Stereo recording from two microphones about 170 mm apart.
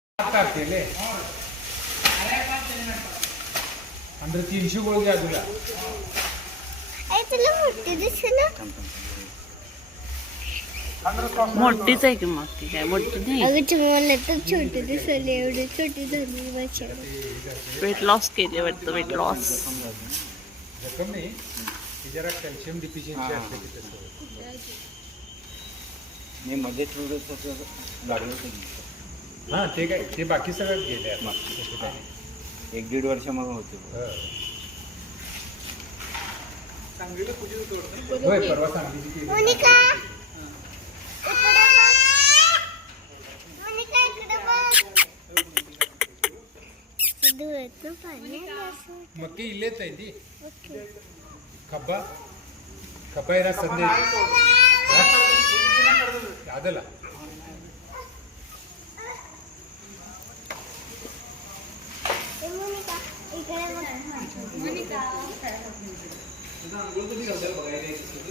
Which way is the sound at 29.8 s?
70° right (ahead or behind).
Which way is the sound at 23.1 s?
30° right (ahead or behind).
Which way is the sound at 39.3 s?
75° right (ahead or behind).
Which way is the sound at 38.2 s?
60° right (ahead or behind).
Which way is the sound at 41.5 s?
80° right.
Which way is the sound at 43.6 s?
75° right (ahead or behind).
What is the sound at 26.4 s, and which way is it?
Cricket, 35° right (ahead or behind).